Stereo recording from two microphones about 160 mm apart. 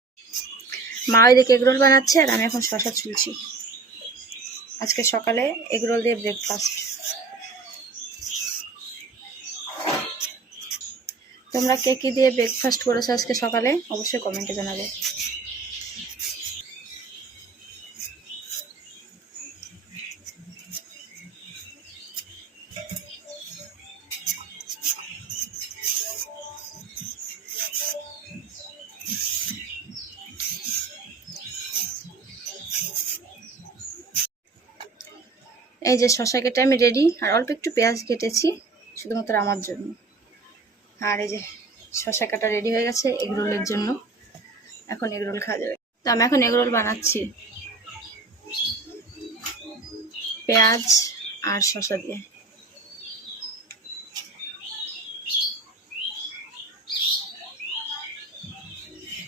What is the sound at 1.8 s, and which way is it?
Speech, 20° left (ahead or behind).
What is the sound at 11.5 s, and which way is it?
Speech, 20° left (ahead or behind).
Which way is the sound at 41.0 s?
15° left (ahead or behind).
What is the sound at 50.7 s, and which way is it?
Speech, 20° left (ahead or behind).